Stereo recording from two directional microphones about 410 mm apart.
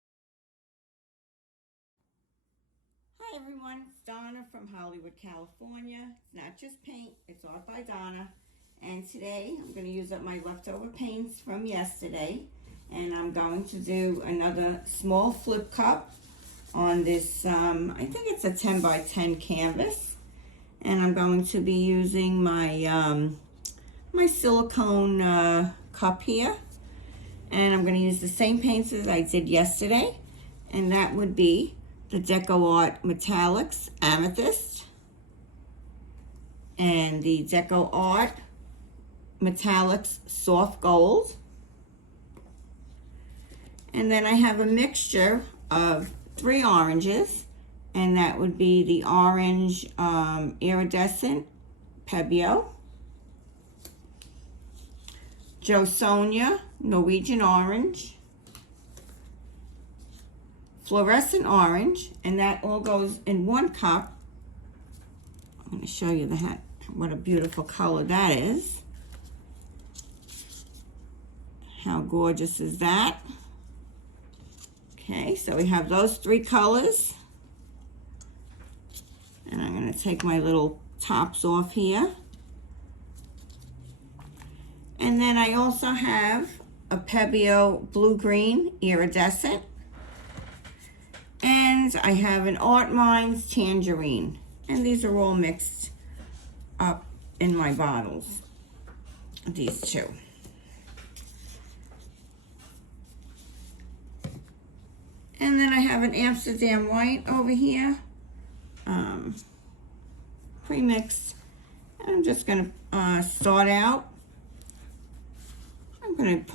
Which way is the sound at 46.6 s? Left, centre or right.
Centre.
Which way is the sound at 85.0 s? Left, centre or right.
Centre.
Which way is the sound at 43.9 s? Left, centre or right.
Centre.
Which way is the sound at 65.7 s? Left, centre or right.
Centre.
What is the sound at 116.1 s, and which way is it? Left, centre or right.
Speech, centre.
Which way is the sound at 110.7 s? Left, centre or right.
Centre.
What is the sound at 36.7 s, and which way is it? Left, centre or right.
Speech, centre.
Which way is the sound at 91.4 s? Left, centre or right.
Centre.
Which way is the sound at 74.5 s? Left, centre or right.
Centre.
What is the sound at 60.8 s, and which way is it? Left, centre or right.
Speech, centre.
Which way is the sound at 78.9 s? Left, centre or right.
Centre.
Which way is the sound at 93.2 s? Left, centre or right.
Centre.